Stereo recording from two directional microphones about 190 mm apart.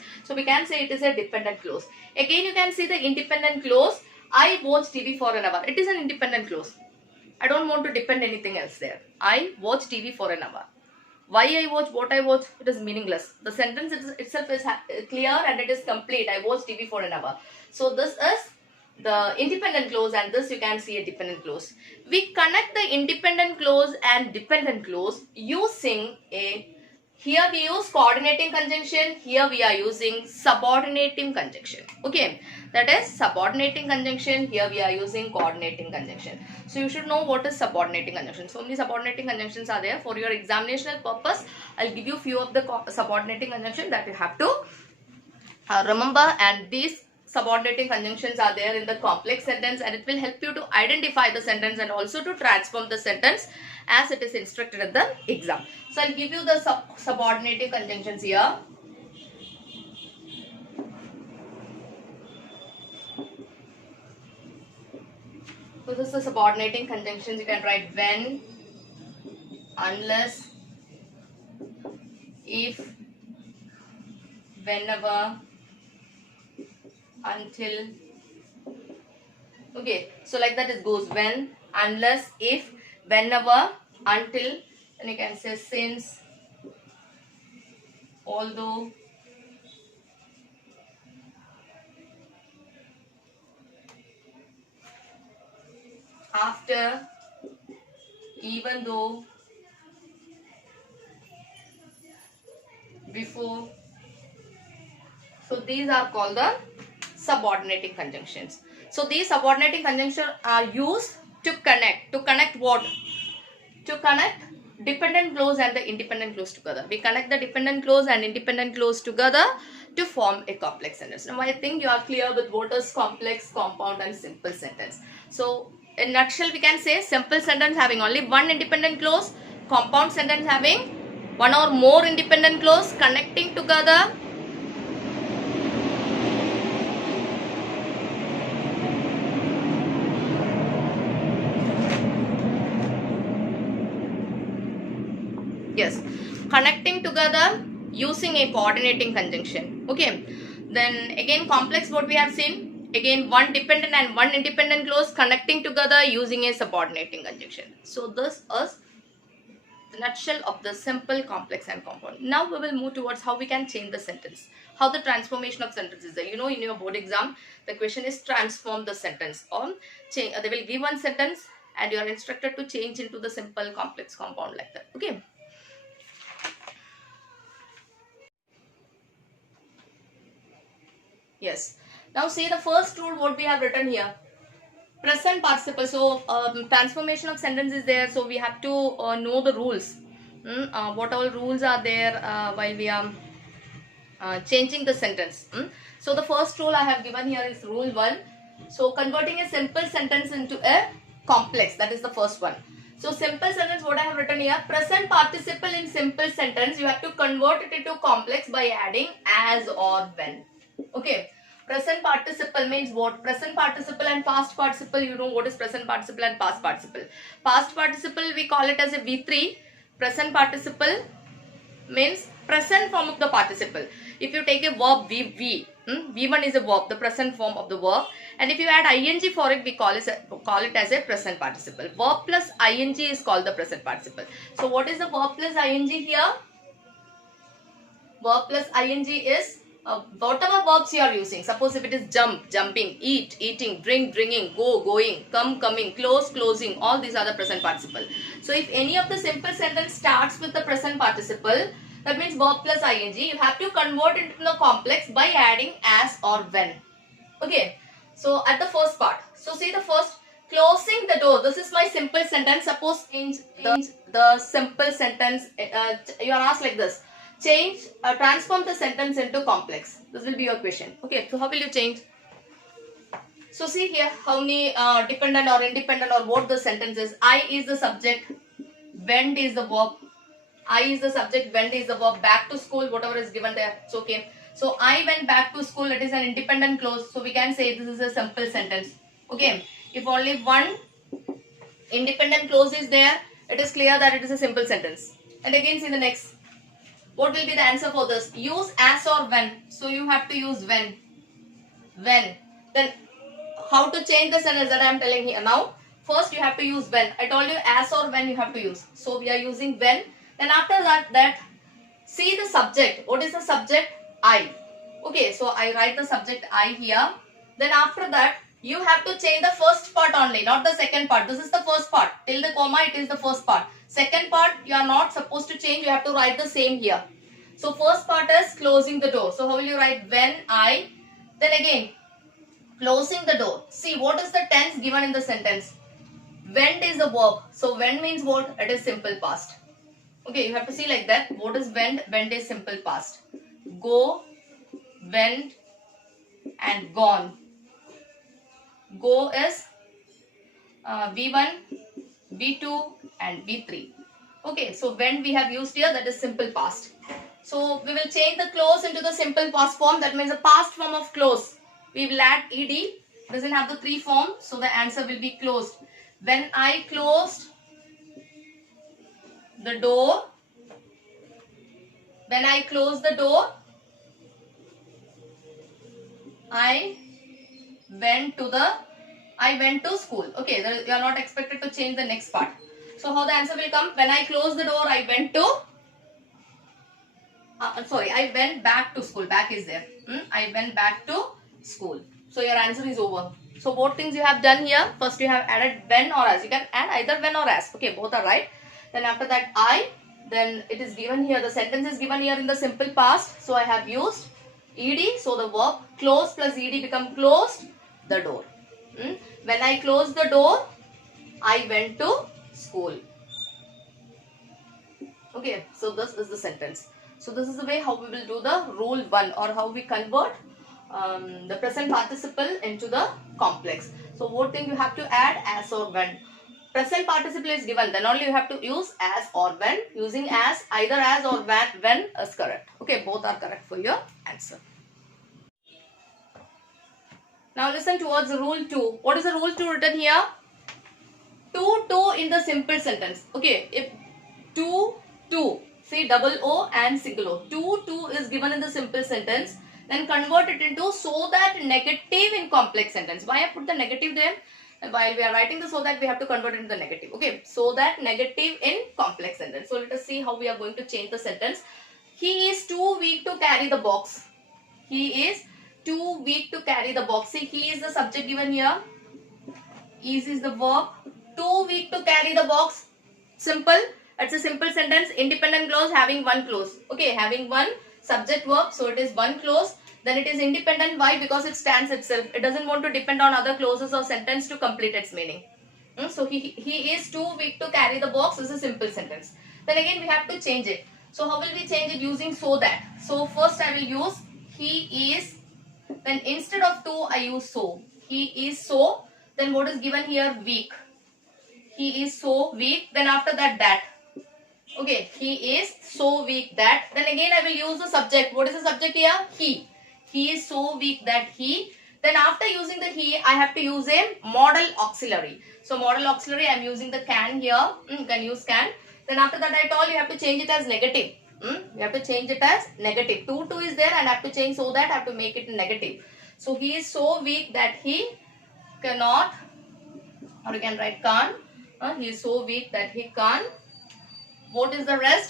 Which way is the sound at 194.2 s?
5° right (ahead or behind).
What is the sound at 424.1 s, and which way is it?
Speech, 15° left (ahead or behind).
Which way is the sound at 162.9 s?
Centre (ahead or behind).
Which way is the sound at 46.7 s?
5° right (ahead or behind).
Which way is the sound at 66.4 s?
Centre (ahead or behind).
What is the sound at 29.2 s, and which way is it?
A woman's voice, centre (ahead or behind).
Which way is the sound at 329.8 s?
15° right (ahead or behind).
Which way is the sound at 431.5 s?
10° left (ahead or behind).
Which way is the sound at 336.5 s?
10° right (ahead or behind).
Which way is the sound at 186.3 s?
25° right (ahead or behind).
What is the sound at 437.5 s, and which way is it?
Speech, 10° left (ahead or behind).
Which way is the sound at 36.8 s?
Centre (ahead or behind).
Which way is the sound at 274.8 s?
25° right (ahead or behind).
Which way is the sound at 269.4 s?
10° left (ahead or behind).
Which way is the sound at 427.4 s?
5° left (ahead or behind).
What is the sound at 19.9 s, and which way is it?
A woman's voice, centre (ahead or behind).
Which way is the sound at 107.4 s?
Centre (ahead or behind).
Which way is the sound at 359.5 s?
20° right (ahead or behind).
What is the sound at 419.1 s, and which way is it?
Speech, 15° left (ahead or behind).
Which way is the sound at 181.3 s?
10° right (ahead or behind).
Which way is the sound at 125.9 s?
Centre (ahead or behind).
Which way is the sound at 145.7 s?
Centre (ahead or behind).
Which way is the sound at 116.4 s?
Centre (ahead or behind).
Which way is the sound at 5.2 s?
Centre (ahead or behind).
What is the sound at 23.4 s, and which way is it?
A woman's voice, 5° right (ahead or behind).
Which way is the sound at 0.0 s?
Centre (ahead or behind).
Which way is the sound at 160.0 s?
Centre (ahead or behind).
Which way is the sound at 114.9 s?
5° right (ahead or behind).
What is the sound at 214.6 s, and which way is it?
Speech, 20° right (ahead or behind).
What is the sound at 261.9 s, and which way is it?
Speech, 25° right (ahead or behind).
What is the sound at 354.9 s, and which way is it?
A woman's voice, 5° right (ahead or behind).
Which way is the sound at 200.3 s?
25° right (ahead or behind).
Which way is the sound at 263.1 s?
15° left (ahead or behind).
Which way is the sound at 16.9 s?
15° left (ahead or behind).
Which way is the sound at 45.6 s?
5° right (ahead or behind).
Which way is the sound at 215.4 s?
5° right (ahead or behind).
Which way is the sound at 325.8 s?
25° right (ahead or behind).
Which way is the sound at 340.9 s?
5° right (ahead or behind).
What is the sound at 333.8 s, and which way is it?
A woman's voice, 15° right (ahead or behind).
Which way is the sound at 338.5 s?
10° right (ahead or behind).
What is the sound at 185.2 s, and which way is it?
A woman's voice, 30° right (ahead or behind).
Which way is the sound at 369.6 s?
10° right (ahead or behind).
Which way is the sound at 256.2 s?
20° right (ahead or behind).